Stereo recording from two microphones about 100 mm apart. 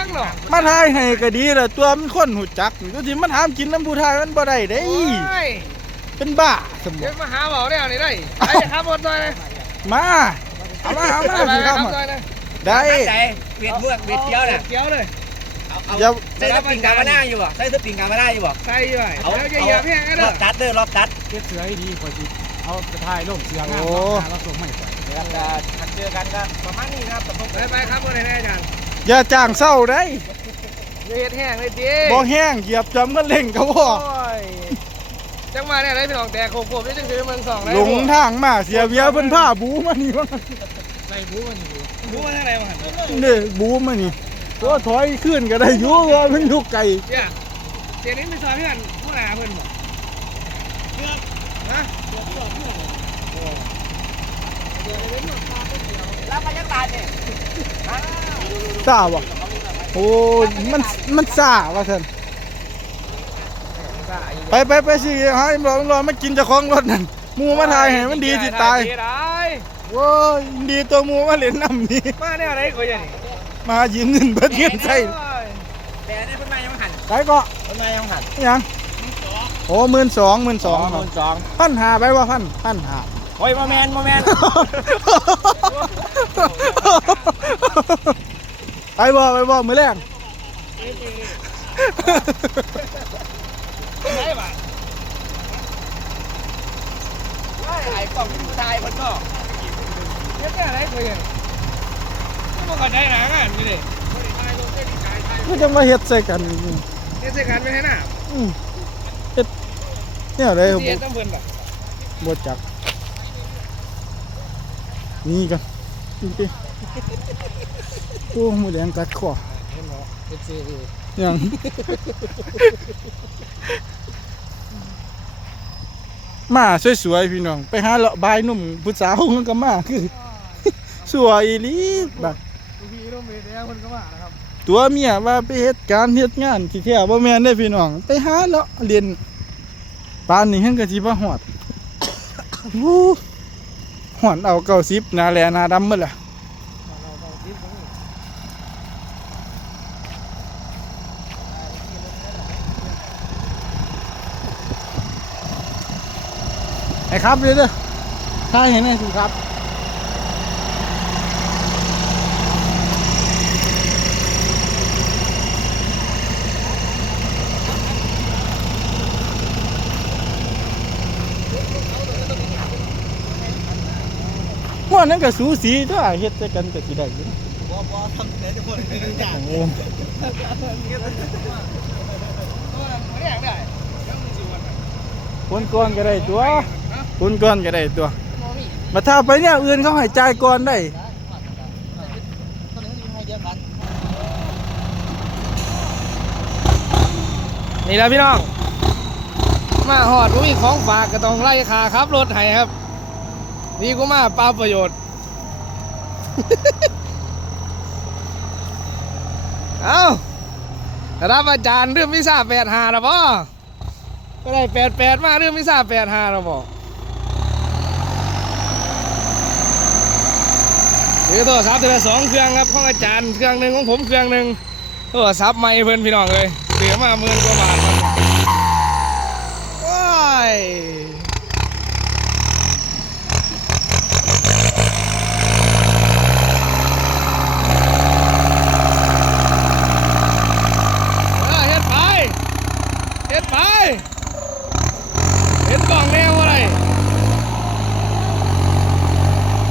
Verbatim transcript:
มาทายให้ก็ดีแหละตัวมันคนหูจักก็ที่มันถามกินน้ำผู้ทายมันบ่ได้เด้เป็นบ้าสมมติมาหาเบาได้อะไรได้ไอ้ครับหมดเลยมาเอามาเอามาสิครับได้เบียดเมือกเบียดเกี้ยวเนี่ยเกี้ยวเลยเอาใส่สปริงกามาหน้าอยู่บ่ใส่สปริงกามาหน้าอยู่บ่ใส่อยู่เอาเอาอย่าเพี้ยงกันเด้อรอบตัดเด้อรอบตัดเก็บเสือให้ดีกว่าสิเอากระทายลงเสืองามแล้วส่งไม่ไปแล้วจะเจอกันก็ประมาณนี้ครับไปไปครับเมื่อไหร่แน่อาจารย์อย่าจ้างเศร้าได้อย่าเฮ็ดแห้งเลยจีบ่แห้งเหยียบจำก็เล่งเขาบ่จังมาเนี่ยได้พี่น้องแต่โคโค่ได้จังซื้อมันสองได้หลงทางมาเสียเบี้ยเพิ่นผ้าบูมานี่ว่าใส่บูมานี่บูมาทางไหนมาเนี่ยบูมานี่ตัวถอยขึ้นก็ได้อยู่ว่ามันยุกไก่เนี่ยเดี๋ยวนี้ไม่ซอยเพื่อนผู้หนาเพื่อนบอกเพื่อนนะเพื่อนเพื่อนเพื่อนเดี๋ยวเว้นหมดตาก็เดียวแล้วมันยังตายเนี่ยซาบ่โอ้มันมันซาว่าท่านไปไปไปสิฮะรอรอมากินจะคล้องรถนั่นมูมาทายให้มันดีสิตายโว้ยดีตัวมูมาเล่นน้ำนี่มาเนี่ยอะไรก็ยังมายืมเงินเบิดเงินใส่แต่นี่เป็นไงยังหันใส่ก็เป็นไงยังหันยังโอ้หมื่นสองหมื่นสองหมื่นสองพันหาไปว่าพันพันหาโอ้ยโมเมนต์โมเมนต์ไปบ่ไปบ่มือแรงไอ้บ้าไอ้กล่องผู้ชายคนก็เยอะแค่ไหนคุยกันมันก็ได้หนังอ่ะนี่ดิก็จะมาเฮ็ดใส่กันเฮ็ดใส่กันไม่ให้หน้าอืมเฮ็ดเนี่ยอะไรครับบดจักนี่กันนี่โอ้มือแดงกัดคอยังมาสวยๆพี่น้องไปหาเลาะบายนุ่มผู้สาวมันก็มาคือสวยลีแบบตัวเมียว่าไปเฮ็ดการเฮ็ดงานที่แท้บ่แม่นได้พี่น้องไปหาเลาะเรียนปานนี้เฮงก็สิบ่ฮอดฮู้ฮอดเอาเก้าสิบหน้าแลหน้าดำหมดล่ะไอ้ครับเลยเด้อถ้าเห็นไอ้สิครับว่านั่นก็สูสีถ้าเฮ็ดกันก็สิได้อยู่บ่บ่ทำแต่จะบ่ได้เป็นอย่างโอ้คนก่อนก็ได้ตัวคนก่อนก็ได้ตัวมาถ้าไปเนี่ยอื่นเขาให้จ่ายก่อนได้นี่แหละพี่น้องมาหอดมีของฝากก็ต้องไล่ขาครับรถไถครับนี่กูมาเปล่าประโยชน์เอารับอาจารย์เรื่องวิชาแปดหาหรอพ่อก็ได้แปดแปดมาเรื่องวิชาแปดหาหรอพ่อถือโทรศัพท์ถือสองเครื่องครับของอาจารย์เครื่องหนึ่งของผมเครื่องหนึ่งโทรศัพท์ใหม่เพื่อนพี่น้องเลยเสียมาหมื่นกว่าบาทครับว้ายเฮ็ดไปเฮ็ดไปเฮ็ดกล่องแนวอะไร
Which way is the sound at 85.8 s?
25° right (ahead or behind).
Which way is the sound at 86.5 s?
Centre (ahead or behind).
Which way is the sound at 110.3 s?
45° left (ahead or behind).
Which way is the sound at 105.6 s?
40° left (ahead or behind).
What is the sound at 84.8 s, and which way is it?
Speech, 10° left (ahead or behind).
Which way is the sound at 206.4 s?
45° right (ahead or behind).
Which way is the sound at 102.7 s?
70° right (ahead or behind).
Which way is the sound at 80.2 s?
5° left (ahead or behind).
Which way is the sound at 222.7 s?
5° right (ahead or behind).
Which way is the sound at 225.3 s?
40° right (ahead or behind).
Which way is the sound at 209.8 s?
40° right (ahead or behind).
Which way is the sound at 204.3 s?
70° right (ahead or behind).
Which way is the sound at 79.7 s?
40° left (ahead or behind).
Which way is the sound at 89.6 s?
45° left (ahead or behind).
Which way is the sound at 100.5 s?
30° right (ahead or behind).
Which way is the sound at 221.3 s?
55° right (ahead or behind).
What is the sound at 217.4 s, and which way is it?
Vehicle, centre (ahead or behind).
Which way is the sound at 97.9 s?
30° left (ahead or behind).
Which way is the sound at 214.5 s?
80° right.